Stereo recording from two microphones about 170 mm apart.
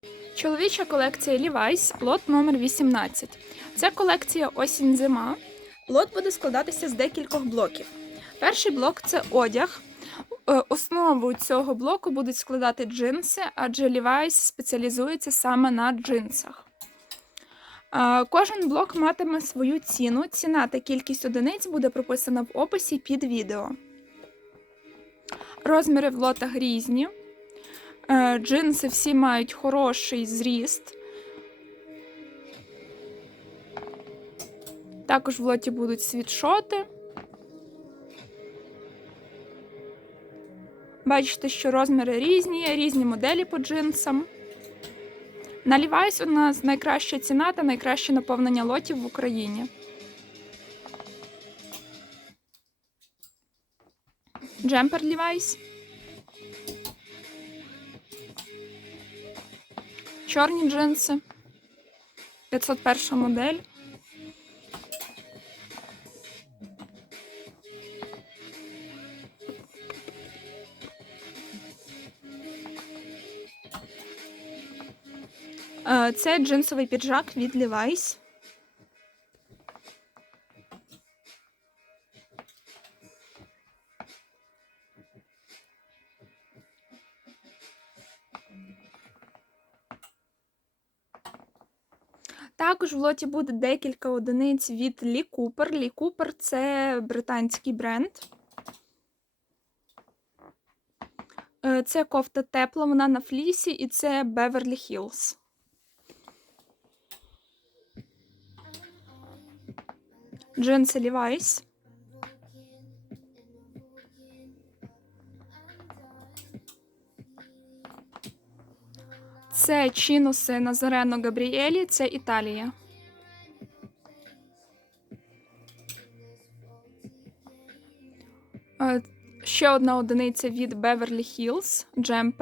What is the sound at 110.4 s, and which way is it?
A woman's voice, 5° right (ahead or behind).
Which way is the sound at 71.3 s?
30° left (ahead or behind).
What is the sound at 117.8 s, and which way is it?
Music, 25° left (ahead or behind).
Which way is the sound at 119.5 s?
5° right (ahead or behind).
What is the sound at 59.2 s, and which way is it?
Music, 35° left (ahead or behind).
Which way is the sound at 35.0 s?
10° right (ahead or behind).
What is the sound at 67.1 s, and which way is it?
Music, 35° left (ahead or behind).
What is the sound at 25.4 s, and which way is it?
A woman's voice, 5° right (ahead or behind).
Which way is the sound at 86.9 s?
30° left (ahead or behind).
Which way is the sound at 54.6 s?
5° right (ahead or behind).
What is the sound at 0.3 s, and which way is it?
Speech, 5° right (ahead or behind).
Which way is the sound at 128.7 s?
5° right (ahead or behind).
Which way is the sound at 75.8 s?
5° right (ahead or behind).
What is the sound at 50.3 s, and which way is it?
Music, 35° left (ahead or behind).